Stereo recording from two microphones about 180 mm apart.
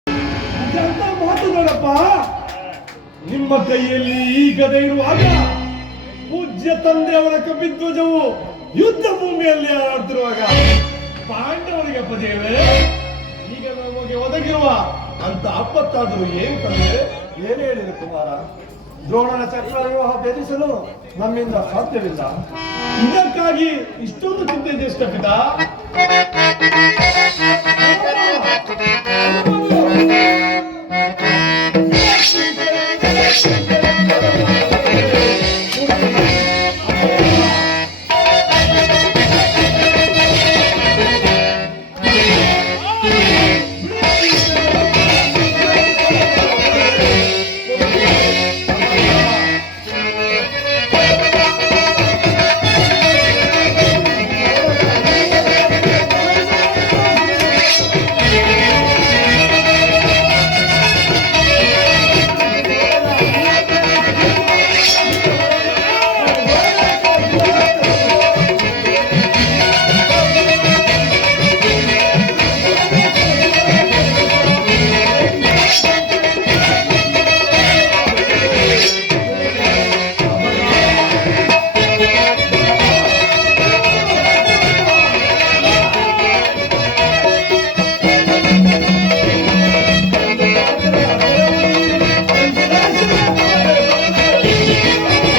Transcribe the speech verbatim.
ಅಂತ ಮಾತು ನೋಡಪ್ಪ. ನಿಮ್ಮ ಕೈಯಲ್ಲಿ ಈ ಗದೆ ಇರುವಾಗ ಪೂಜ್ಯ ತಂದೆಯವರ ಕಪಿಧ್ವಜವು ಯುದ್ಧ ಭೂಮಿಯಲ್ಲಿ ಆಡ್ತಿರುವಾಗ ಪಾಂಡವರಿಗೆ ಪದೇವೆ ಈಗ ನಮಗೆ ಒದಗಿರುವ ಅಂತ ಅಪ್ಪತ್ತಾದರೂ ಏನ್ ತಂದೆ? ಏನ್ ಹೇಳಿದೆ ಕುಮಾರ? ದ್ರೋಣನ ಚಕ್ರವ್ಯೂಹ ಭೇದಿಸಲು ನಮ್ಮಿಂದ ಸಾಧ್ಯವಿಲ್ಲ. ಇದಕ್ಕಾಗಿ ಇಷ್ಟೊಂದು ಚಿಂತೆ ಜ್ಯೇಷ್ಠ ಪಿತಾ?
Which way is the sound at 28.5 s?
80° left.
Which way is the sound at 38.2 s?
75° left (ahead or behind).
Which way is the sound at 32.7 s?
70° left (ahead or behind).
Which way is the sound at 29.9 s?
80° left.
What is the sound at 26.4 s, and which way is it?
Accordion, 75° left (ahead or behind).